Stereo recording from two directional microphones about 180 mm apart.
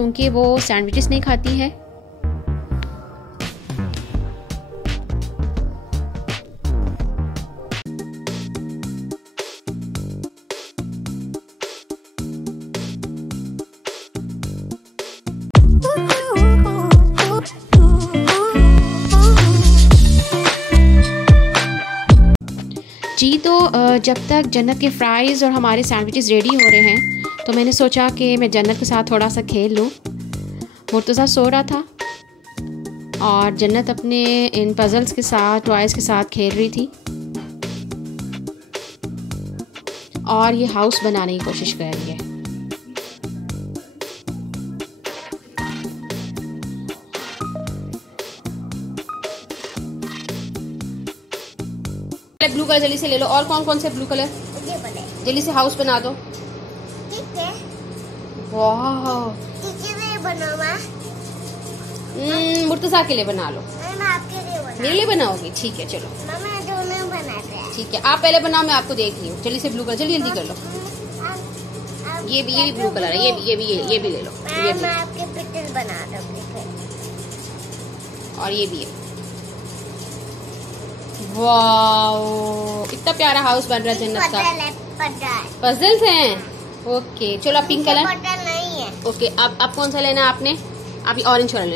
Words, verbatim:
क्योंकि वो सैंडविचेस नहीं खाती है। जी तो जब तक जन्नत के फ्राइज़ और हमारे सैंडविचेस रेडी हो रहे हैं तो मैंने सोचा कि मैं जन्नत के साथ थोड़ा सा खेल लूँ। मुर्तज़ा सो रहा था और जन्नत अपने इन पज़ल्स के साथ, टॉयज़ के साथ खेल रही थी और ये हाउस बनाने की कोशिश कर रही है। ब्लू कलर जल्दी से ले लो। और कौन कौन से ब्लू कलर? जल्दी से हाउस बना दो। ठीक है। वाह। मुर्तज़ा के लिए बना लो। मैं आपके लिए बना। मेरे लिए बनाओगी? ठीक है चलो। मैं दोनों बनाते हैं। ठीक है, आप पहले बनाओ, मैं आपको देख रही हूँ। जल्दी से ब्लू कलर, जल्दी जल्दी कर लो। ये भी ये भी ब्लू कलर है, ये भी ये भी ये भी ले लो। ये मैं आपके पिटल बना दूँगी। और ये भी है। वाओ, इतना प्यारा हाउस बन रहा है जन्नत का। पजल्स हैं। ओके चलो, अब पिंक कलर नहीं है। ओके, अब अब कौन सा लेना है आपने? अभी ऑरेंज कलर।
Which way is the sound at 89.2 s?
25° left (ahead or behind).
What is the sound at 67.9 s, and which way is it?
A woman's voice, 15° left (ahead or behind).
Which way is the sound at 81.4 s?
15° left (ahead or behind).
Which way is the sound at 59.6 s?
15° right (ahead or behind).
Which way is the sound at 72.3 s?
50° left (ahead or behind).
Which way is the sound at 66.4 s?
15° right (ahead or behind).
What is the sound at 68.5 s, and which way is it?
A woman's voice, 15° left (ahead or behind).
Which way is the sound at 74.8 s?
15° right (ahead or behind).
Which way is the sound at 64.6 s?
5° left (ahead or behind).